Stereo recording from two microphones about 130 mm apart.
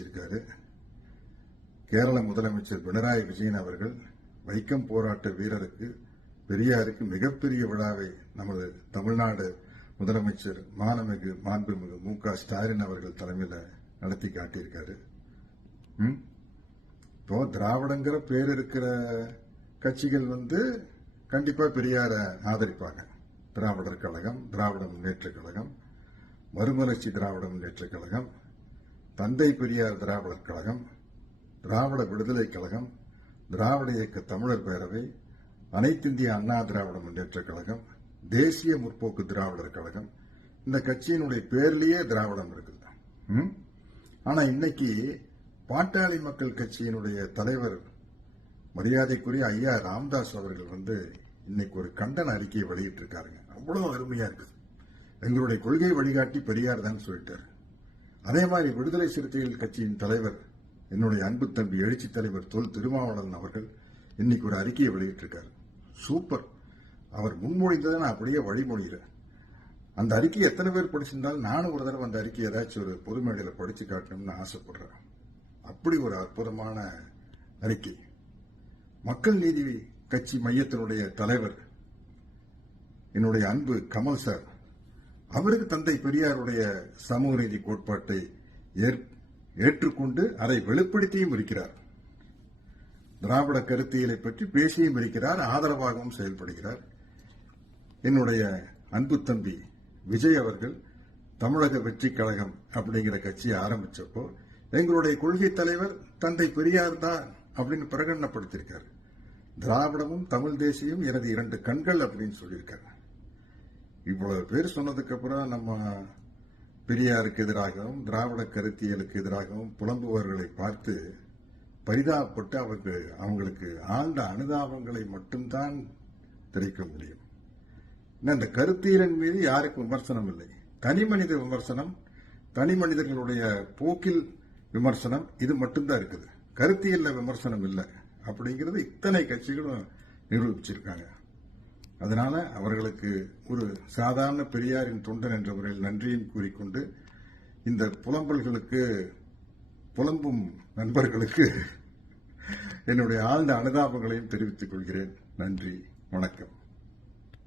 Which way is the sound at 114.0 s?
20° right (ahead or behind).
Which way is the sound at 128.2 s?
20° right (ahead or behind).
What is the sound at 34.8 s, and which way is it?
Speech, 30° right (ahead or behind).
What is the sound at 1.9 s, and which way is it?
A man's voice, 25° right (ahead or behind).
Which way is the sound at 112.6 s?
25° right (ahead or behind).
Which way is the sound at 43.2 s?
30° right (ahead or behind).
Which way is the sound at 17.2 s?
20° right (ahead or behind).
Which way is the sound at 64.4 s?
25° right (ahead or behind).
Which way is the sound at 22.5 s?
25° right (ahead or behind).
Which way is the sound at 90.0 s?
20° right (ahead or behind).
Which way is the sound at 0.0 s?
25° right (ahead or behind).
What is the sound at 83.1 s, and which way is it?
Speech, 25° right (ahead or behind).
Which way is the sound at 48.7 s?
25° right (ahead or behind).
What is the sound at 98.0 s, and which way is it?
A man's voice, 25° right (ahead or behind).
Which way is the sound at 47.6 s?
40° right (ahead or behind).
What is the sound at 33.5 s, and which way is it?
Speech, 25° right (ahead or behind).